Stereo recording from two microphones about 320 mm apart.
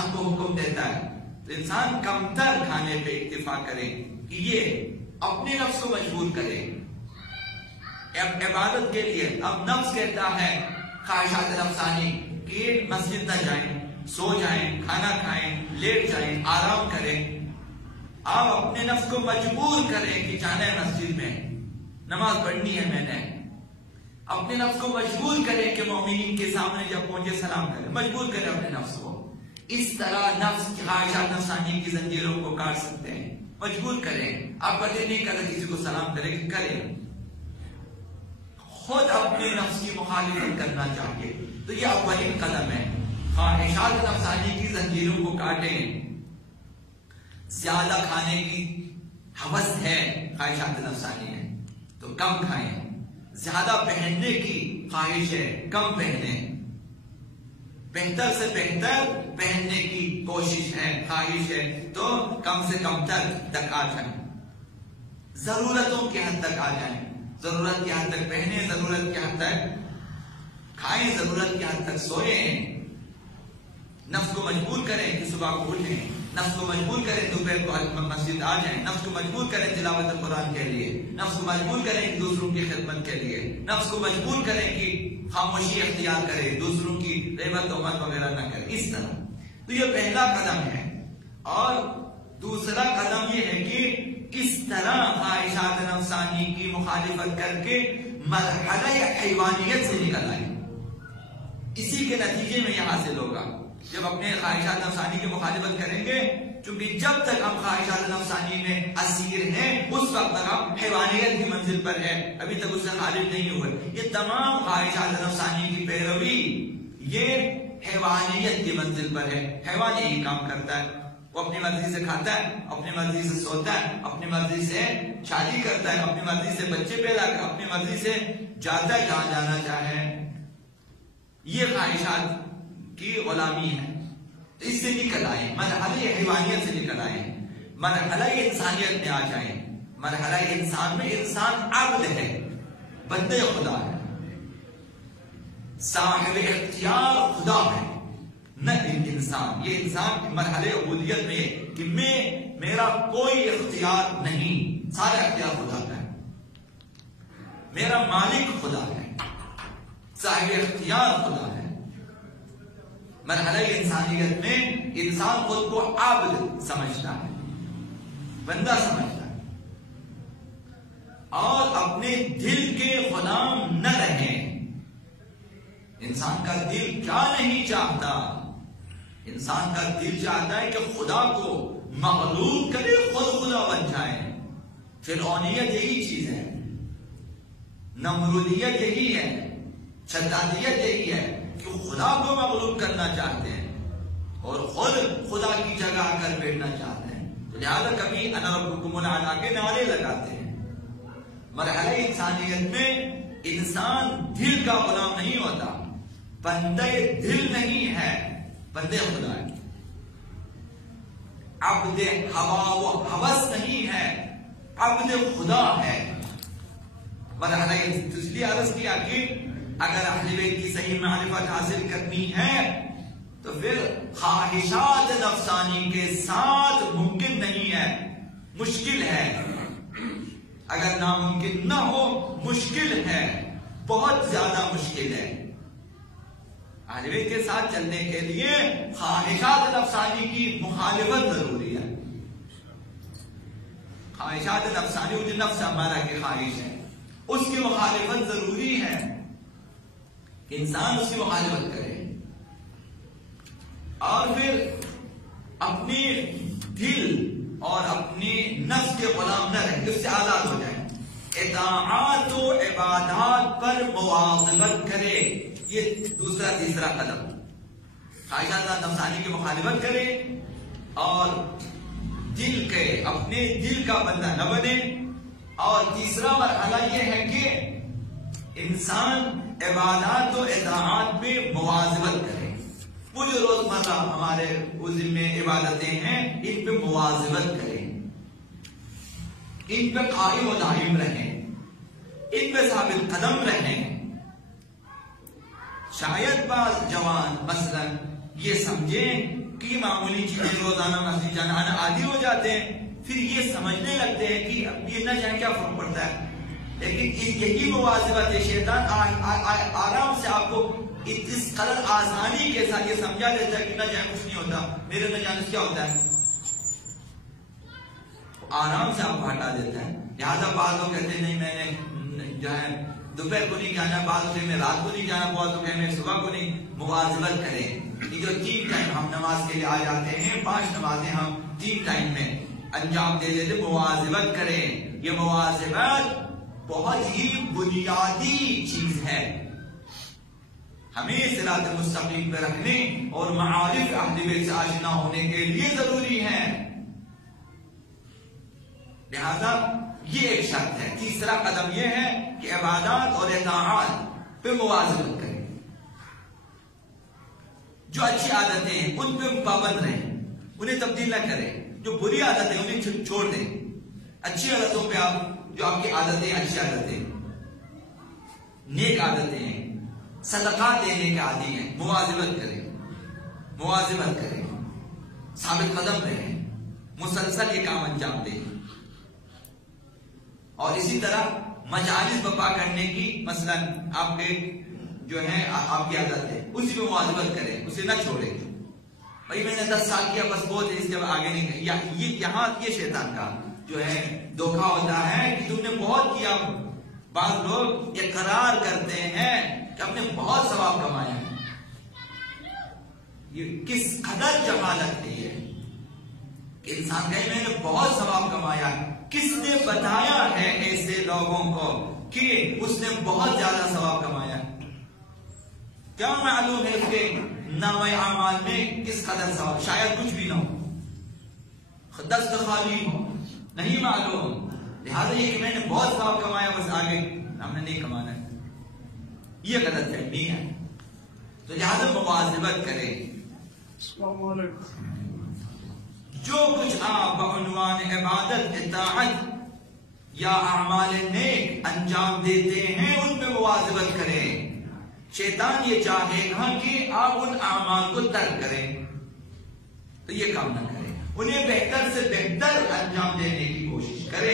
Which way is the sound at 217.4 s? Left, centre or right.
Centre.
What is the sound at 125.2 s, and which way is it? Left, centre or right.
A man's voice, centre.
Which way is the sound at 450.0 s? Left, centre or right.
Centre.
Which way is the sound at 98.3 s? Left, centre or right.
Centre.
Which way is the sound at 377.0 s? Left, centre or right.
Centre.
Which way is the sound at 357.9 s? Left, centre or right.
Centre.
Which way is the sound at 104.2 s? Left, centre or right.
Centre.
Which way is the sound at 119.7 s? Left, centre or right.
Centre.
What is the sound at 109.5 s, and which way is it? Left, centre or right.
A man's voice, centre.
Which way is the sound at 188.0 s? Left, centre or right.
Centre.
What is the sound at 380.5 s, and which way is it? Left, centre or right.
A man's voice, centre.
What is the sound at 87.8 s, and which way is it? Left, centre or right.
A man's voice, centre.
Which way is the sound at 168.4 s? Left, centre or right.
Centre.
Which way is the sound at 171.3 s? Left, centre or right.
Centre.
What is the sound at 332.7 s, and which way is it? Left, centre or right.
A woman's voice, centre.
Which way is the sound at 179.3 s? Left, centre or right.
Centre.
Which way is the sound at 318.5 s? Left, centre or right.
Centre.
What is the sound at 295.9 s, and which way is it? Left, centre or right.
A man's voice, centre.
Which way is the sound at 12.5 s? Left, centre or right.
Centre.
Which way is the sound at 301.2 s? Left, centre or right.
Centre.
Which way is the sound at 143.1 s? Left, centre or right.
Centre.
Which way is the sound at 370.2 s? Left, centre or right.
Centre.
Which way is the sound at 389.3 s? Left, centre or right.
Centre.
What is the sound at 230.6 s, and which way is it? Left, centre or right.
A man's voice, centre.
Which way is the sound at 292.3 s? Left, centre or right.
Centre.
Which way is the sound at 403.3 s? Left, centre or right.
Centre.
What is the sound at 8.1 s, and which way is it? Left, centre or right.
Speech, centre.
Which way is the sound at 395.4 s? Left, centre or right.
Centre.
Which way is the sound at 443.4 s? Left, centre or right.
Centre.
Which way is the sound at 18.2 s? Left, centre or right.
Centre.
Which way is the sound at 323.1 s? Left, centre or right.
Centre.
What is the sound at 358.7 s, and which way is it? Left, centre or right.
A man's voice, centre.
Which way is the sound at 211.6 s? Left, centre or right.
Centre.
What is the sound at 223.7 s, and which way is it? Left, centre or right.
A man's voice, centre.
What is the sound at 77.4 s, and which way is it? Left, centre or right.
A man's voice, centre.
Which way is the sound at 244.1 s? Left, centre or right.
Centre.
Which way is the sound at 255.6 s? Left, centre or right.
Centre.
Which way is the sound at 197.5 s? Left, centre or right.
Centre.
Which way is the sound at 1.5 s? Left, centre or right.
Centre.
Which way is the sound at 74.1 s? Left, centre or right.
Centre.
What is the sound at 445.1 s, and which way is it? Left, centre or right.
Speech, centre.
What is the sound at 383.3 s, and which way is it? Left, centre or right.
A man's voice, centre.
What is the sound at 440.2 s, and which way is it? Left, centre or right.
Speech, centre.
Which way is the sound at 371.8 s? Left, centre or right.
Centre.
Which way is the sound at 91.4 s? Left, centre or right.
Centre.